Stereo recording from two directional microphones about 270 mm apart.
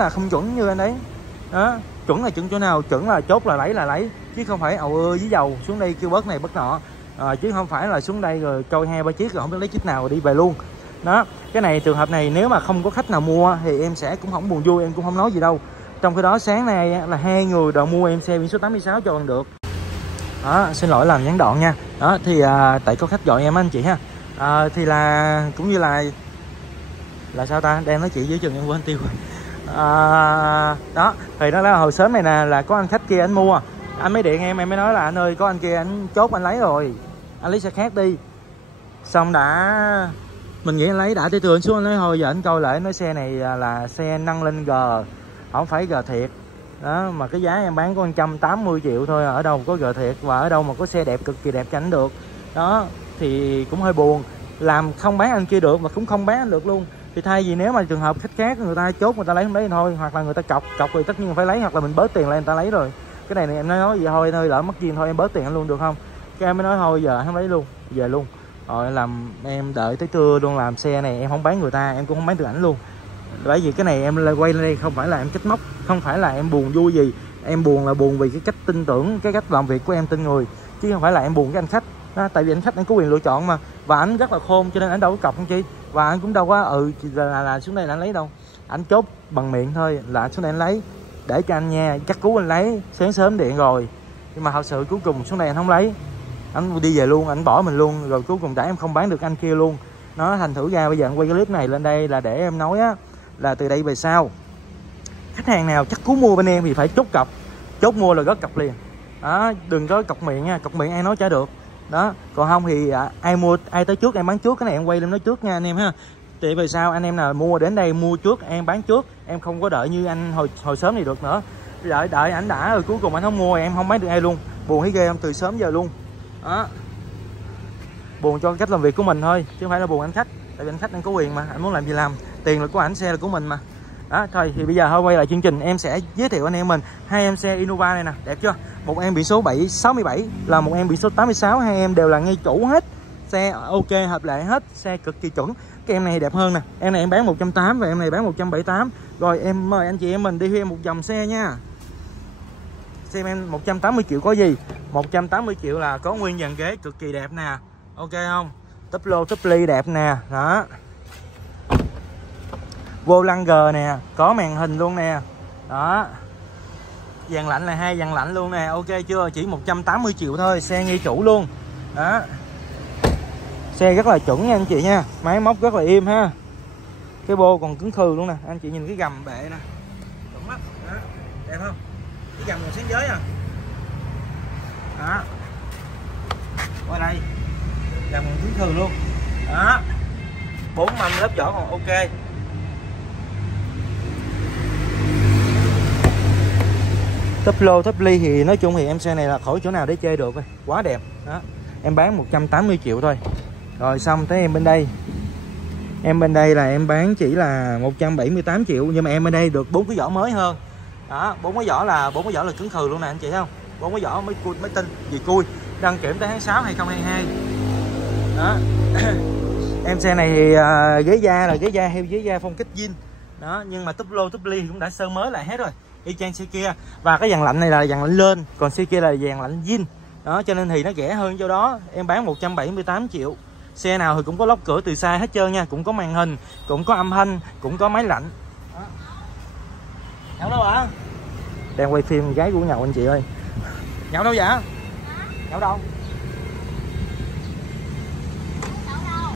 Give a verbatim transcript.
là không chuẩn như anh ấy đó. Chuẩn là chuẩn chỗ nào? Chuẩn là chốt là lấy là lấy, chứ không phải ầu ưa với dầu xuống đây kêu bớt này bớt nọ, à, chứ không phải là xuống đây rồi coi hai ba chiếc rồi không biết lấy chiếc nào rồi đi về luôn đó. Cái này trường hợp này nếu mà không có khách nào mua thì em sẽ cũng không buồn vui, em cũng không nói gì đâu. Trong khi đó sáng nay là hai người đòi mua em xe biển số tám mươi sáu cho bằng được đó. Xin lỗi làm gián đoạn nha đó. Thì à, tại có khách gọi em anh chị ha, à, thì là cũng như là là sao ta, đang nói chị dưới chừng em quên tiêu à, đó. Thì đó là hồi sớm này nè là có anh khách kia anh mua, anh mới điện em em mới nói là anh ơi có anh kia anh chốt anh lấy rồi, anh lấy xe khác đi. Xong đã mình nghĩ anh lấy đã tới tường anh xuống anh nói thôi giờ anh coi lại, nói xe này là xe nâng lên G, không phải G thiệt đó, mà cái giá em bán có một trăm tám mươi triệu thôi, ở đâu có G thiệt và ở đâu mà có xe đẹp cực kỳ đẹp cho anh được đó. Thì cũng hơi buồn, làm không bán anh kia được mà cũng không bán anh được luôn. Thì thay vì nếu mà trường hợp khách khác người ta chốt người ta lấy không lấy thôi, hoặc là người ta cọc cọc thì tất nhiên phải lấy, hoặc là mình bớt tiền lại người ta lấy rồi. Cái này, này em nói nói vậy thôi thôi lỡ mất duyên thôi em bớt tiền anh luôn được không? Cái em mới nói thôi giờ không lấy luôn, về luôn rồi làm em đợi tới trưa luôn, làm xe này em không bán người ta, em cũng không bán được ảnh luôn. Bởi vì cái này em quay lên đây không phải là em trách móc, không phải là em buồn vui gì, em buồn là buồn vì cái cách tin tưởng, cái cách làm việc của em tin người, chứ không phải là em buồn cái anh khách đó. Tại vì anh khách anh có quyền lựa chọn mà, và anh rất là khôn cho nên anh đâu có cọc không chi, và anh cũng đâu có ừ là, là, là xuống đây là anh lấy đâu, anh chốt bằng miệng thôi là xuống đây anh lấy để cho anh nha, chắc cứu anh lấy sáng sớm điện rồi, nhưng mà thật sự cuối cùng xuống đây anh không lấy, anh đi về luôn, anh bỏ mình luôn, rồi cuối cùng đã em không bán được anh kia luôn. Nó thành thử ra bây giờ em quay cái clip này lên đây là để em nói á, là từ đây về sau khách hàng nào chắc cứu mua bên em thì phải chốt cọc, chốt mua là gót cọc liền đó, đừng có cọc miệng nha, cọc miệng ai nói trả được đó. Còn không thì à, ai mua ai tới trước em bán trước, cái này em quay lên nói trước nha anh em ha. Thì về sau anh em nào mua đến đây mua trước em bán trước, em không có đợi như anh hồi hồi sớm này được nữa, đợi đợi ảnh đã rồi cuối cùng anh không mua em không bán được ai luôn, buồn thấy ghê không, từ sớm giờ luôn đó. Buồn cho cách làm việc của mình thôi chứ không phải là buồn anh khách, tại vì anh khách đang có quyền mà, anh muốn làm gì làm, tiền là của ảnh, xe là của mình mà đó. Thôi thì bây giờ thôi quay lại chương trình, em sẽ giới thiệu anh em mình hai em xe Innova này nè, đẹp chưa? Một em biển số bảy sáu bảy là một em biển số tám mươi sáu, hai em đều là ngay chủ hết, xe ok hợp lệ hết, xe cực kỳ chuẩn. Cái em này đẹp hơn nè, em này em bán một trăm tám mươi và em này bán một trăm bảy mươi tám. Rồi em mời anh chị em mình đi thuê một dòng xe nha, xem em một trăm tám mươi triệu có gì. Một trăm tám mươi triệu là có nguyên dàn ghế cực kỳ đẹp nè, ok không, túp lô túp ly đẹp nè đó, vô lăng G nè, có màn hình luôn nè đó, dàn lạnh là hai dàn lạnh luôn nè, ok chưa? Chỉ một trăm tám mươi triệu thôi, xe nghi chủ luôn đó, xe rất là chuẩn nha anh chị nha, máy móc rất là im ha, cái bô còn cứng khừ luôn nè, anh chị nhìn cái gầm bệ nè, chuẩn lắm đó, đẹp không? Cái gầm còn sáng giới à đó, qua đây gầm còn cứng khừ luôn đó, bốn mâm lớp vỏ còn ok. Túp lô túp ly thì nói chung thì em xe này là khỏi chỗ nào để chê được, quá đẹp đó. Em bán một trăm tám mươi triệu thôi. Rồi xong tới em bên đây, em bên đây là em bán chỉ là một trăm bảy mươi tám triệu, nhưng mà em bên đây được bốn cái vỏ mới hơn đó, bốn cái vỏ là bốn cái vỏ là cứng khừ luôn nè anh chị thấy không, bốn cái vỏ mới cui mới tinh gì cui, đăng kiểm tới tháng sáu hai không hai hai đó. Em xe này thì uh, ghế da là ghế da theo ghế da phong cách zin đó, nhưng mà túp lô túp ly cũng đã sơn mới lại hết rồi, y chang xe kia. Và cái dàn lạnh này là dàn lạnh lên, còn xe kia là dàn lạnh zin đó, cho nên thì nó rẻ hơn, do đó em bán một trăm bảy mươi tám triệu. Xe nào thì cũng có lóc cửa từ xa hết trơn nha, cũng có màn hình, cũng có âm thanh, cũng có máy lạnh đó. Nhậu đâu ạ? Đang quay phim gái của nhậu anh chị ơi. Nhậu đâu vậy? Nhậu đâu?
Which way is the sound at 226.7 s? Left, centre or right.
Centre.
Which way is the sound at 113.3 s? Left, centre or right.
Centre.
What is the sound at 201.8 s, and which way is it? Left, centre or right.
A man's voice, left.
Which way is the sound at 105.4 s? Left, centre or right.
Centre.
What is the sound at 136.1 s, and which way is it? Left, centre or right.
A man's voice, centre.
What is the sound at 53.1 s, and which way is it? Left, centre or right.
Speech, centre.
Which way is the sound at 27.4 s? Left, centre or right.
Centre.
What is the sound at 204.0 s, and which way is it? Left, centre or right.
A man's voice, centre.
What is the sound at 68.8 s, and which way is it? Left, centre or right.
Speech, centre.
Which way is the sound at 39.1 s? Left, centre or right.
Centre.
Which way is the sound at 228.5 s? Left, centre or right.
Centre.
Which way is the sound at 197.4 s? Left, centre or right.
Centre.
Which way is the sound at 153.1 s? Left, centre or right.
Centre.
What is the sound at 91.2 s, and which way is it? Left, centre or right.
A man's voice, centre.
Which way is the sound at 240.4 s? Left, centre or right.
Left.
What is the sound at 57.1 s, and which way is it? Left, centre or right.
Speech, centre.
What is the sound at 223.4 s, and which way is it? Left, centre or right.
A man's voice, centre.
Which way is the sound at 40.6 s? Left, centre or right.
Centre.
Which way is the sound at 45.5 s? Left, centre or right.
Centre.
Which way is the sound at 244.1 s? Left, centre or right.
Centre.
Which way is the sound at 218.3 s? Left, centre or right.
Centre.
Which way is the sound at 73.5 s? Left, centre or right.
Centre.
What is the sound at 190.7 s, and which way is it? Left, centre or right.
Speech, centre.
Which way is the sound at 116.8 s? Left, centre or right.
Centre.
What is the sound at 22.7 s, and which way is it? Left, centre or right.
Speech, centre.